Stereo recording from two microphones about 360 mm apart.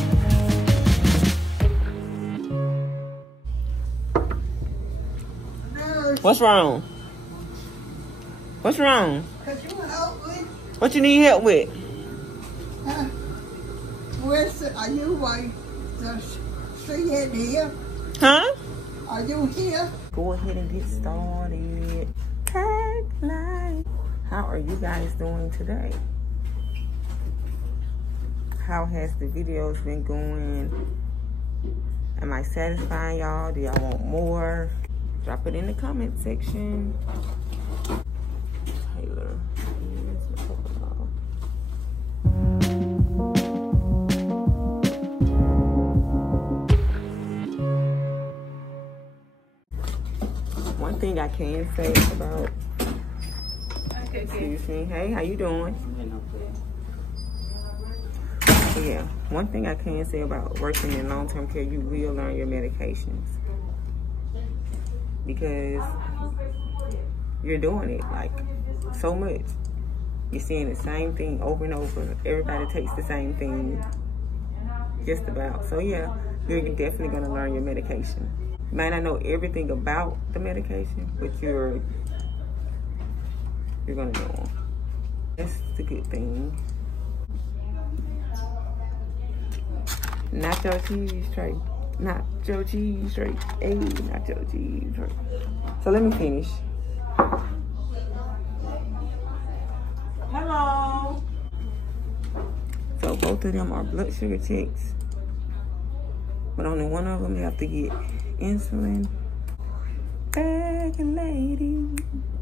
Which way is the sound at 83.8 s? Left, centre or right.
Centre.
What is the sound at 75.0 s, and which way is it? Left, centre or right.
Speech, right.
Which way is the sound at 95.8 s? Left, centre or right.
Centre.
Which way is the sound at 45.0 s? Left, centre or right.
Centre.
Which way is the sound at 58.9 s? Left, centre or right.
Centre.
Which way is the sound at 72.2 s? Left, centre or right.
Centre.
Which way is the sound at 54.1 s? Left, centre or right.
Right.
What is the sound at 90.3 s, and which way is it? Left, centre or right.
Speech, centre.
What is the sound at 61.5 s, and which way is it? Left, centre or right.
Speech, right.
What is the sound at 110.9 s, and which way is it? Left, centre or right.
Speech, centre.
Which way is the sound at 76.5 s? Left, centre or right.
Centre.